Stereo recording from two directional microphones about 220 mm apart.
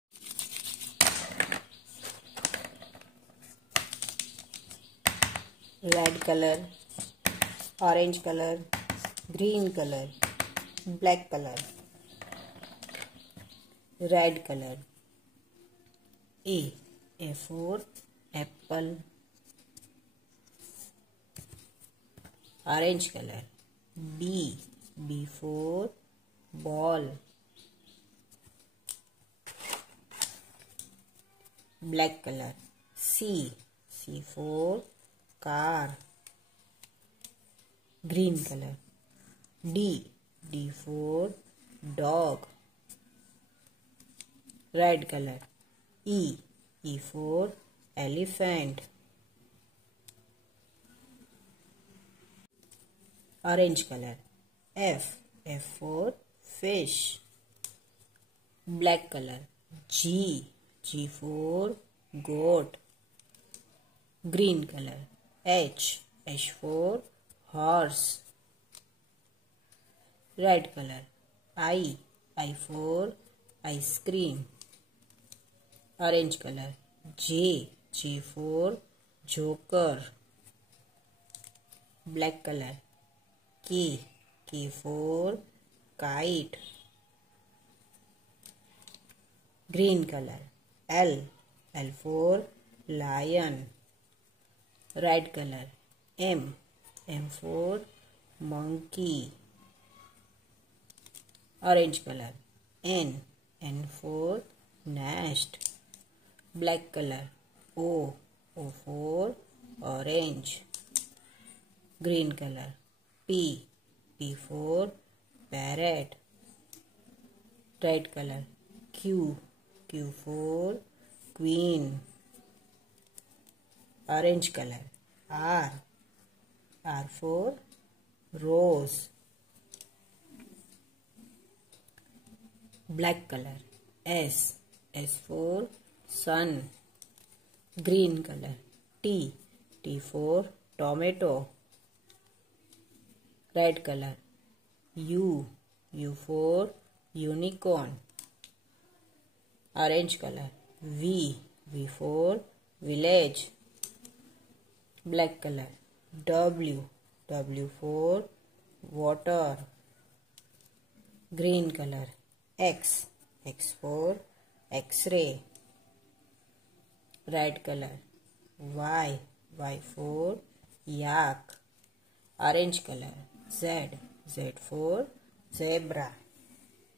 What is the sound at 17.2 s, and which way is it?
Speech, 30° right (ahead or behind).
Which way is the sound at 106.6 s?
20° right (ahead or behind).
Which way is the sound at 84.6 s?
25° right (ahead or behind).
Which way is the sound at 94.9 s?
20° right (ahead or behind).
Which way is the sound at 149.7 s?
20° right (ahead or behind).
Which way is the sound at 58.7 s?
25° right (ahead or behind).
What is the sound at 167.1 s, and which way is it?
Speech, 20° right (ahead or behind).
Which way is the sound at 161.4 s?
20° right (ahead or behind).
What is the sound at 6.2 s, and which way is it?
Speech, 20° right (ahead or behind).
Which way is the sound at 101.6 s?
25° right (ahead or behind).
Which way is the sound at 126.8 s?
25° right (ahead or behind).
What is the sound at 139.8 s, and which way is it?
Speech, 25° right (ahead or behind).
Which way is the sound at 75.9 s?
20° right (ahead or behind).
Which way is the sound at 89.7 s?
25° right (ahead or behind).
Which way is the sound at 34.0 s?
25° right (ahead or behind).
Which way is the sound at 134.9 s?
25° right (ahead or behind).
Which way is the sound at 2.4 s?
30° right (ahead or behind).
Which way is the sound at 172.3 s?
20° right (ahead or behind).